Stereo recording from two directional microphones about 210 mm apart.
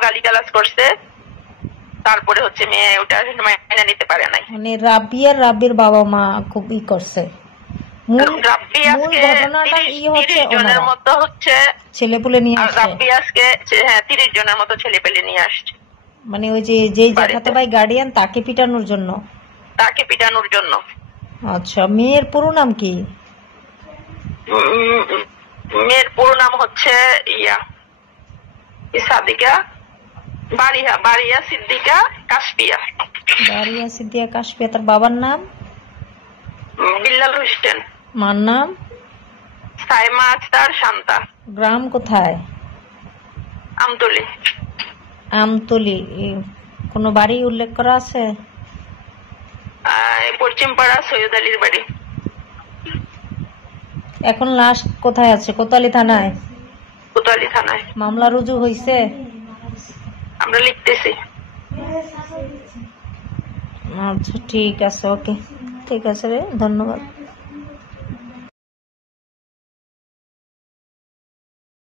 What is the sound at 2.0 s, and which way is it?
Speech, 40° left (ahead or behind).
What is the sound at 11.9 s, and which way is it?
A woman's voice, 25° left (ahead or behind).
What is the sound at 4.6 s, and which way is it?
A woman's voice, 25° left (ahead or behind).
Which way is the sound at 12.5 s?
40° left (ahead or behind).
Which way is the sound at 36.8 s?
45° left (ahead or behind).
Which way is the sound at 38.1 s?
25° left (ahead or behind).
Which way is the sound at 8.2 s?
40° left (ahead or behind).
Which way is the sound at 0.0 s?
40° left (ahead or behind).